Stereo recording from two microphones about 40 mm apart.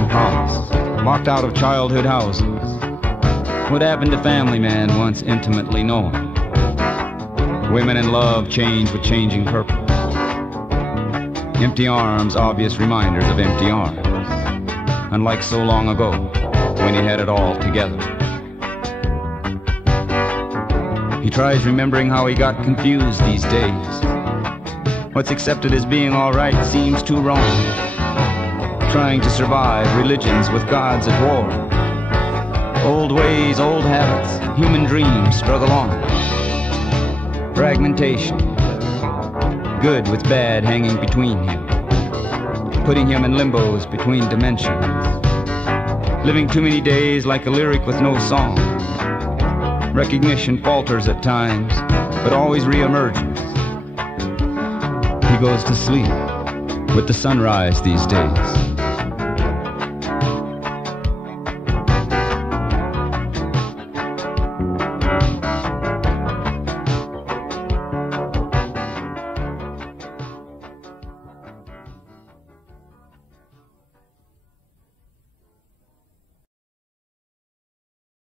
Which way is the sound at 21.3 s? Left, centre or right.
Left.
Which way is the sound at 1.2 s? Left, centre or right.
Left.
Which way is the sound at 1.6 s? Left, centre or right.
Left.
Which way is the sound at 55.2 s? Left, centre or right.
Left.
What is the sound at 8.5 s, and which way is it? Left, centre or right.
Music, left.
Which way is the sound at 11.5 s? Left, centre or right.
Left.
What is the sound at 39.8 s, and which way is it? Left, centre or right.
Speech, left.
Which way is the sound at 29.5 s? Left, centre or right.
Left.